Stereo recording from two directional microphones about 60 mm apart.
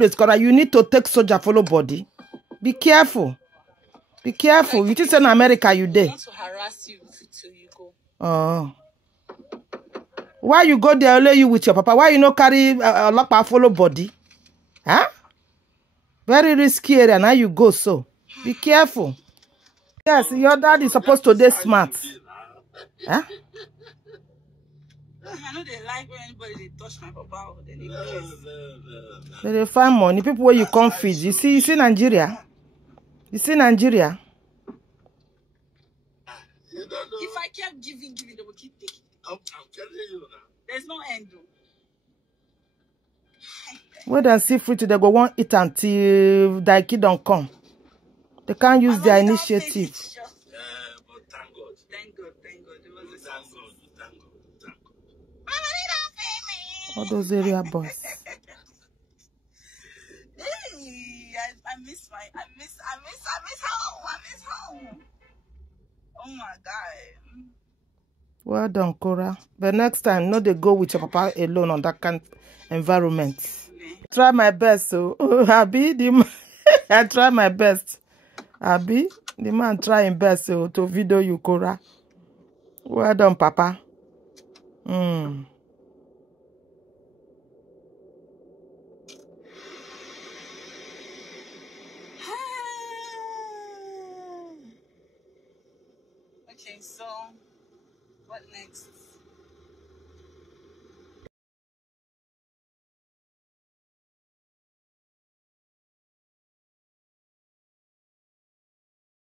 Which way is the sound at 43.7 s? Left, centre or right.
Centre.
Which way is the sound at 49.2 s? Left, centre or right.
Right.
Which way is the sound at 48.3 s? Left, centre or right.
Right.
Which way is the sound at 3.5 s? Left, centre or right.
Centre.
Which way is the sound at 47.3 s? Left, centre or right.
Centre.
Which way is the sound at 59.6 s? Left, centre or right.
Centre.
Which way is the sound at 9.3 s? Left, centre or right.
Right.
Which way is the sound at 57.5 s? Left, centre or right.
Centre.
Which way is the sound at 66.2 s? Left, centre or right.
Centre.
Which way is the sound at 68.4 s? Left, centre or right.
Right.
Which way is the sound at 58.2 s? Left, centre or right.
Centre.